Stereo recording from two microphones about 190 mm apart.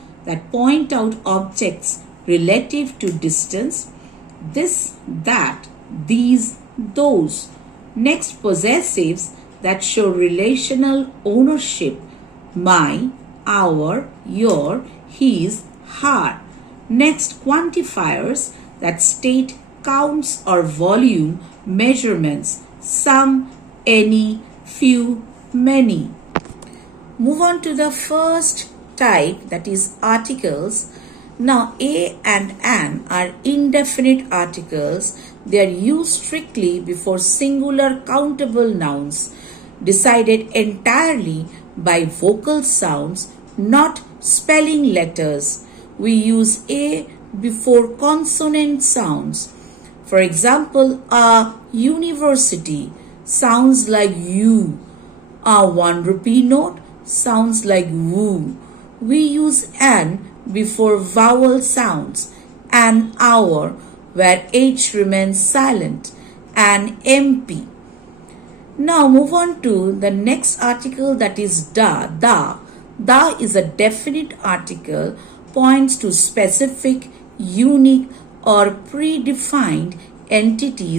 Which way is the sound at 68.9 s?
55° right (ahead or behind).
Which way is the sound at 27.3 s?
55° right (ahead or behind).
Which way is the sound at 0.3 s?
35° right (ahead or behind).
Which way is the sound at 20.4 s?
35° right (ahead or behind).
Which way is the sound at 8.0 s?
35° right (ahead or behind).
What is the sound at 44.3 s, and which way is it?
A woman's voice, 50° right (ahead or behind).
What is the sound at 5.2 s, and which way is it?
Speech, 35° right (ahead or behind).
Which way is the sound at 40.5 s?
50° right (ahead or behind).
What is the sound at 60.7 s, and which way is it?
A woman's voice, 55° right (ahead or behind).